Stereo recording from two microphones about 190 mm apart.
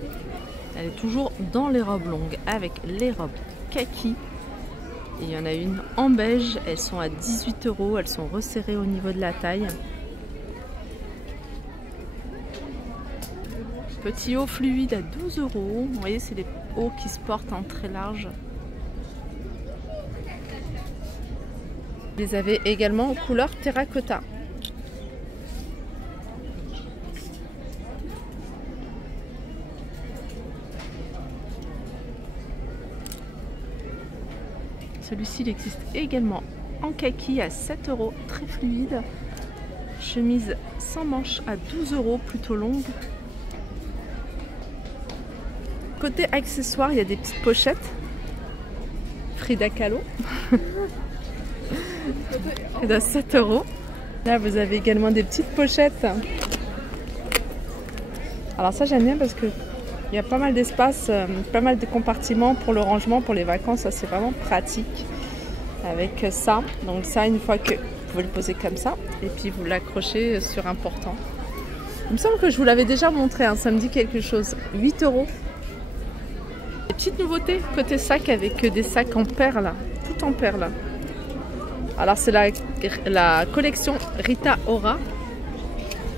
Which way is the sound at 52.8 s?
10° right (ahead or behind).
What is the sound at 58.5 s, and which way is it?
Speech, 15° right (ahead or behind).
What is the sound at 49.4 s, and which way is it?
Speech, 5° left (ahead or behind).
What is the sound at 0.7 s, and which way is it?
Speech, 5° right (ahead or behind).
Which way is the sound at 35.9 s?
5° right (ahead or behind).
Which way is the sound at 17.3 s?
5° right (ahead or behind).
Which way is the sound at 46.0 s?
10° right (ahead or behind).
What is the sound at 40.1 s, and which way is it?
A woman's voice, 5° right (ahead or behind).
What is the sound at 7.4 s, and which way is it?
Speech, 10° right (ahead or behind).